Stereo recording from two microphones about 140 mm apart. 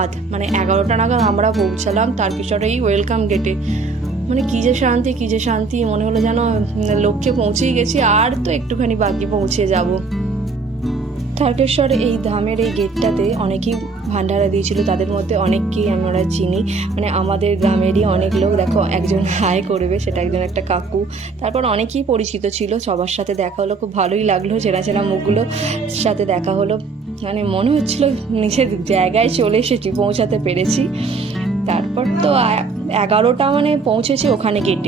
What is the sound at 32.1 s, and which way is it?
A woman's voice, 45° right (ahead or behind).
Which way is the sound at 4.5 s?
60° right (ahead or behind).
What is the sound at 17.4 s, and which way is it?
Music, 50° right (ahead or behind).